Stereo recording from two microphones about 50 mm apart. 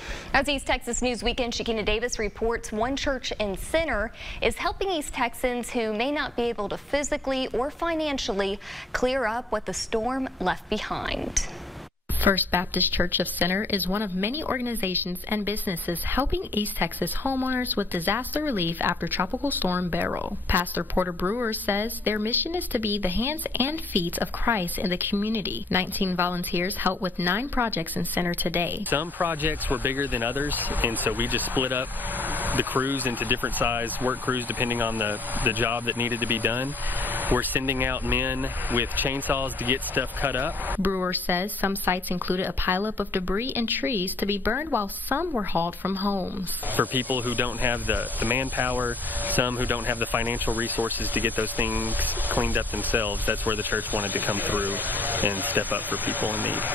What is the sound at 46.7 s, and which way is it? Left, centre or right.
Speech, right.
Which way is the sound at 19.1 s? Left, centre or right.
Right.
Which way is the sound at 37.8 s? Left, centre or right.
Right.